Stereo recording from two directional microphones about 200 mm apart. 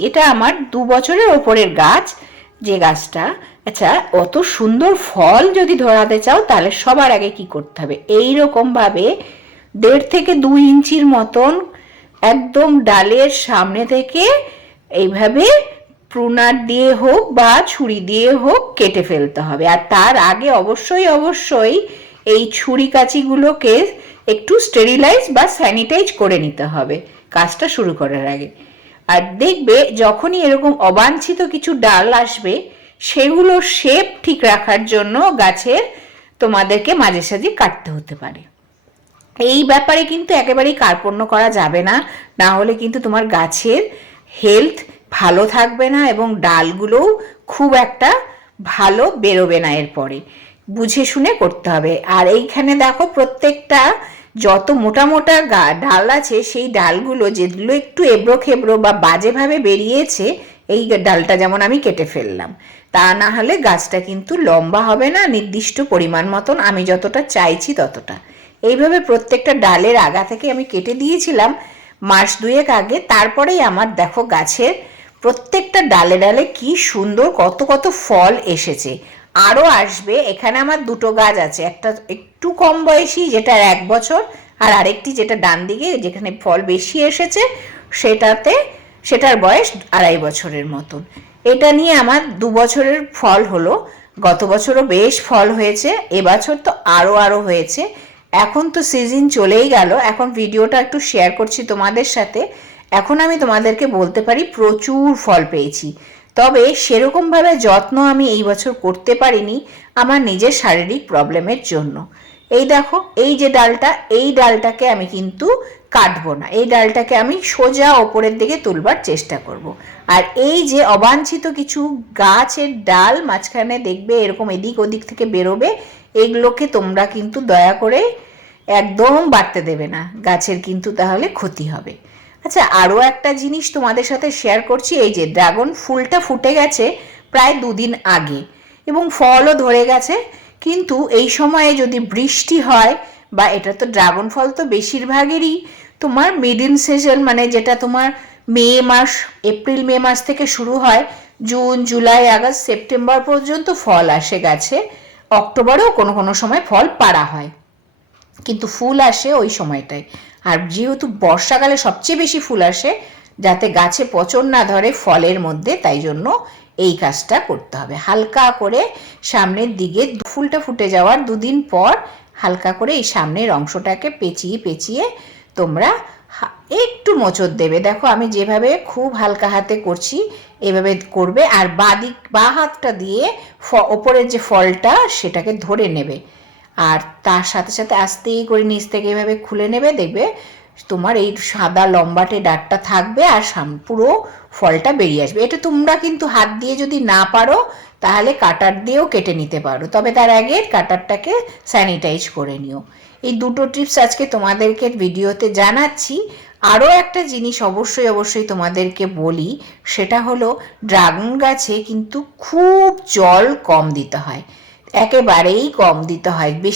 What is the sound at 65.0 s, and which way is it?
Speech, 15° right (ahead or behind).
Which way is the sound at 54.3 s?
10° right (ahead or behind).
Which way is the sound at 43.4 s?
15° right (ahead or behind).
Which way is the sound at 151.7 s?
20° right (ahead or behind).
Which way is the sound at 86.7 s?
15° right (ahead or behind).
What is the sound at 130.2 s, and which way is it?
A woman's voice, 15° right (ahead or behind).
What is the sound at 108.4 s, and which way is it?
A woman's voice, 15° right (ahead or behind).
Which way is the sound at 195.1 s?
20° right (ahead or behind).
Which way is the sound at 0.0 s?
10° right (ahead or behind).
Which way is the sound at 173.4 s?
20° right (ahead or behind).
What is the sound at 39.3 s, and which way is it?
A woman's voice, 10° right (ahead or behind).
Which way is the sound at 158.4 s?
20° right (ahead or behind).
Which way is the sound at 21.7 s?
10° right (ahead or behind).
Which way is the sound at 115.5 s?
25° right (ahead or behind).